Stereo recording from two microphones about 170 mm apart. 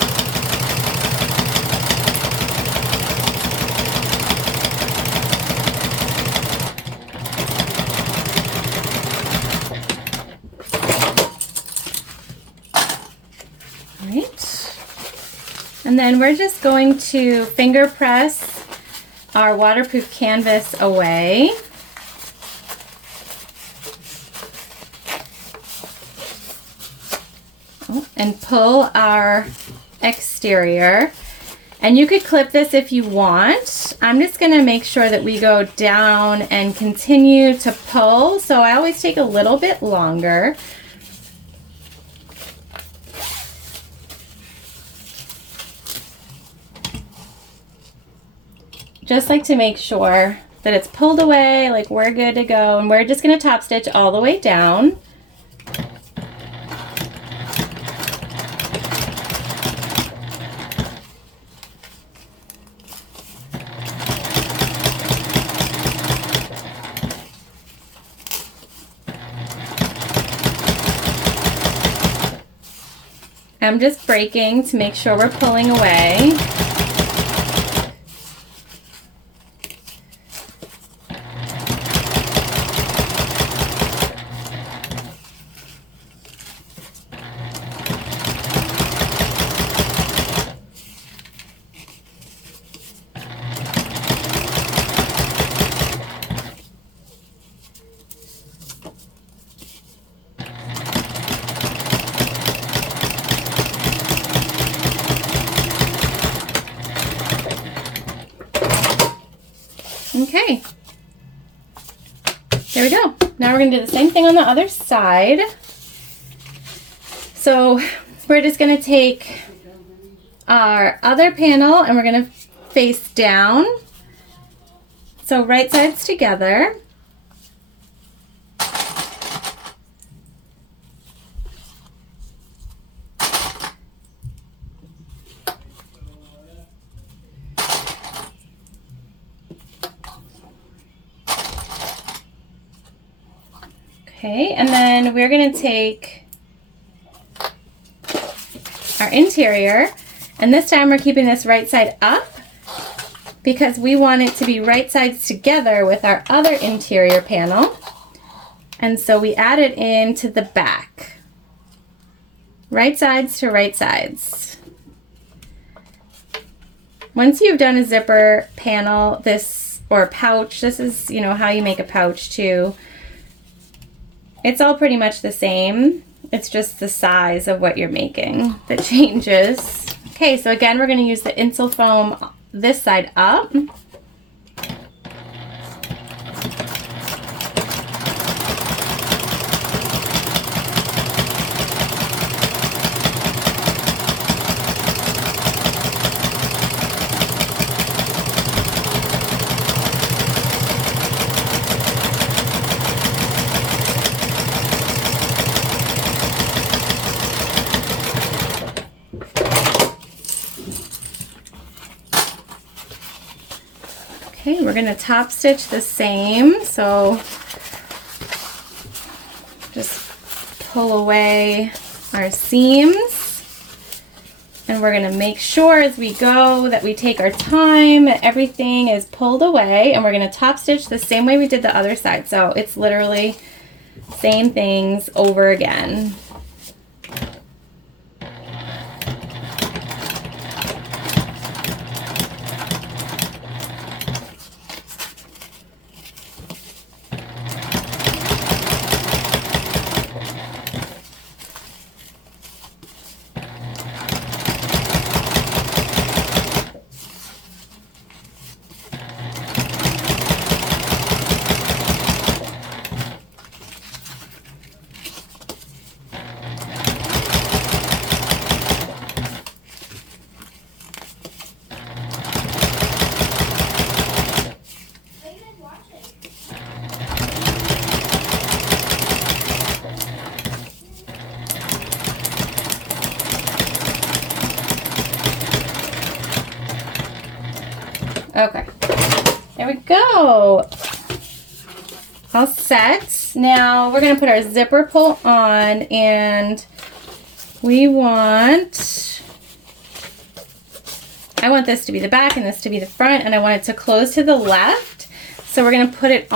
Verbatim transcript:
Right. And then we're just going to finger press our waterproof canvas away. And pull our exterior. And you could clip this if you want. I'm just going to make sure that we go down and continue to pull. So I always take a little bit longer. Just like to make sure that it's pulled away, like we're good to go. And we're just going to top stitch all the way down. I'm just breaking to make sure we're pulling away. Okay, there we go. Now we're going to do the same thing on the other side. So we're just going to take our other panel and we're going to face down. So right sides together. Okay, and then we're going to take our interior, and this time we're keeping this right side up because we want it to be right sides together with our other interior panel. And so we add it into the back. Right sides to right sides. Once you've done a zipper panel, this, or pouch, this is, you know, how you make a pouch too. It's all pretty much the same. It's just the size of what you're making that changes. Okay, so again, we're going to use the Insulfoam this side up. Okay, we're going to top stitch the same, so just pull away our seams, and we're going to make sure as we go that we take our time and everything is pulled away, and we're going to top stitch the same way we did the other side. So it's literally same things over again. Okay, there we go. All set. Now we're gonna put our zipper pull on, and we want, I want this to be the back and this to be the front, and I want it to close to the left. So we're gonna put it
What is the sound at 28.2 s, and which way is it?
Speech, 55° right (ahead or behind).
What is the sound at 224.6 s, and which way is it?
Speech, 55° right (ahead or behind).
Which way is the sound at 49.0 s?
45° right (ahead or behind).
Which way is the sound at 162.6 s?
55° right (ahead or behind).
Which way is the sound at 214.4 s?
60° right (ahead or behind).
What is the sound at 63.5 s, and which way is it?
Sewing machine, centre (ahead or behind).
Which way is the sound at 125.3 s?
55° right (ahead or behind).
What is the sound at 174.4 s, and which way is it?
Speech, 55° right (ahead or behind).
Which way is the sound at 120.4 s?
55° right (ahead or behind).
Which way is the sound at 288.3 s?
50° right (ahead or behind).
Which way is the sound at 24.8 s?
Centre (ahead or behind).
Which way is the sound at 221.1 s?
60° right (ahead or behind).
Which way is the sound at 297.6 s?
60° right (ahead or behind).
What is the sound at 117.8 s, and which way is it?
Speech, 55° right (ahead or behind).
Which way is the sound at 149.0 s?
55° right (ahead or behind).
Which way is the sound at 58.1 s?
5° left (ahead or behind).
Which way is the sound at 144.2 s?
55° right (ahead or behind).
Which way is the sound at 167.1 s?
55° right (ahead or behind).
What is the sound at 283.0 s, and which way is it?
Engine, centre (ahead or behind).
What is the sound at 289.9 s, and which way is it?
Speech, 50° right (ahead or behind).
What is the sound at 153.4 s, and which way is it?
Speech, 55° right (ahead or behind).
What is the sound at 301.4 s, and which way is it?
Speech, 55° right (ahead or behind).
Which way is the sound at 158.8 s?
55° right (ahead or behind).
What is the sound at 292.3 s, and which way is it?
Speech, 55° right (ahead or behind).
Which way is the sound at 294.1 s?
50° right (ahead or behind).